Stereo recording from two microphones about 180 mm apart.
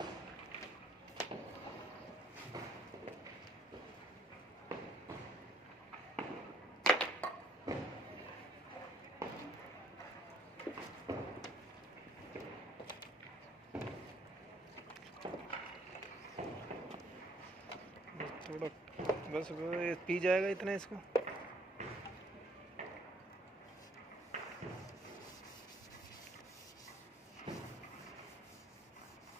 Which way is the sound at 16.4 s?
40° right (ahead or behind).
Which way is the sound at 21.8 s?
40° right (ahead or behind).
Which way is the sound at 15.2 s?
25° right (ahead or behind).